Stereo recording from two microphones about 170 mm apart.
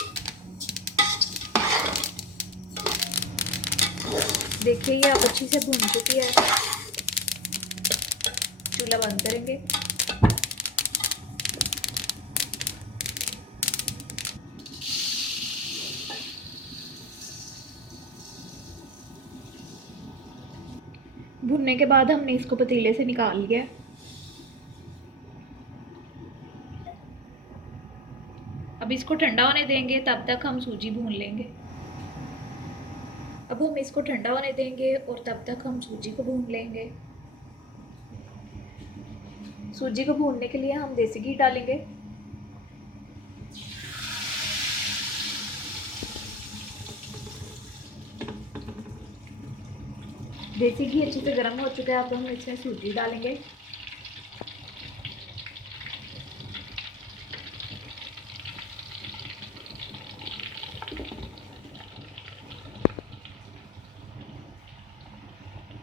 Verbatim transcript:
देखिए ये अब अच्छी से भून चुकी है। चूल्हा बंद करेंगे। भुनने के बाद हमने इसको पतीले से निकाल लिया। अब इसको ठंडा होने देंगे, तब तक हम सूजी भून लेंगे। अब हम इसको ठंडा होने देंगे और तब तक हम सूजी को भून लेंगे। सूजी को भूनने के लिए हम देसी घी डालेंगे। देसी घी अच्छे से गर्म हो चुका है। अब हम इसमें सूजी डालेंगे।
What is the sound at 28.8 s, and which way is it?
A woman's voice, 60° right (ahead or behind).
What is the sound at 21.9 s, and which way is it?
A woman's voice, 75° right (ahead or behind).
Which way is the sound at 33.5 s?
55° right (ahead or behind).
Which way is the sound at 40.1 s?
50° left (ahead or behind).